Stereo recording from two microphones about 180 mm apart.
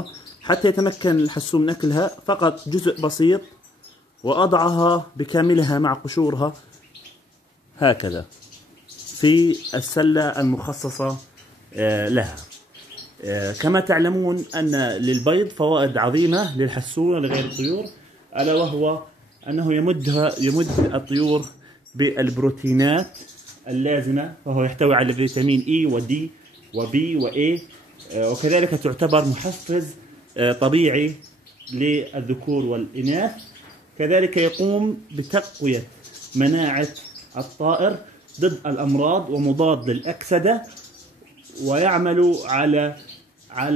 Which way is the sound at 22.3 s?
5° right (ahead or behind).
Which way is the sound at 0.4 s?
25° left (ahead or behind).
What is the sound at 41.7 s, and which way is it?
Speech, 40° right (ahead or behind).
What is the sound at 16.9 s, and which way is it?
A man's voice, 35° right (ahead or behind).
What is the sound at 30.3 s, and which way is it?
Speech, 30° right (ahead or behind).